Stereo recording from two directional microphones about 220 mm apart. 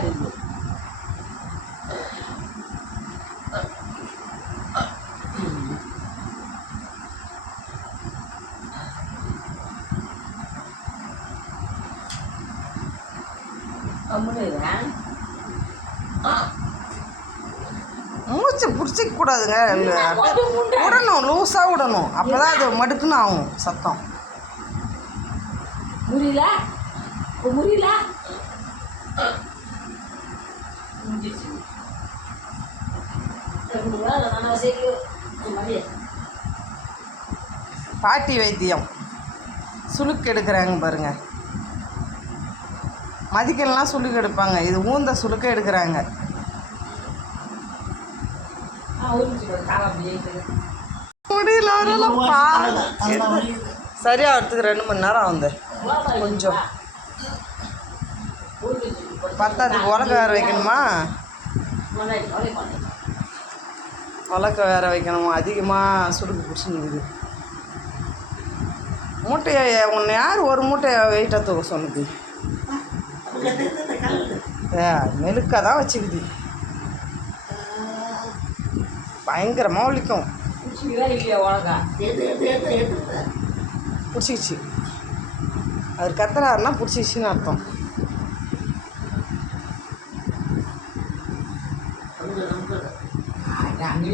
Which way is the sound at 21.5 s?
10° left (ahead or behind).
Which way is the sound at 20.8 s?
10° left (ahead or behind).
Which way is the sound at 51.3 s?
Centre (ahead or behind).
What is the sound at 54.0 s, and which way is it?
Speech, centre (ahead or behind).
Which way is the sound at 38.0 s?
10° left (ahead or behind).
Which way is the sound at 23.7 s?
10° left (ahead or behind).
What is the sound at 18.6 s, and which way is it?
Chuckle, 15° left (ahead or behind).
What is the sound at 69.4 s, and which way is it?
Speech, centre (ahead or behind).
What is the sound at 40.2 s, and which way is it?
Speech, 15° left (ahead or behind).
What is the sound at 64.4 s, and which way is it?
Speech, 5° right (ahead or behind).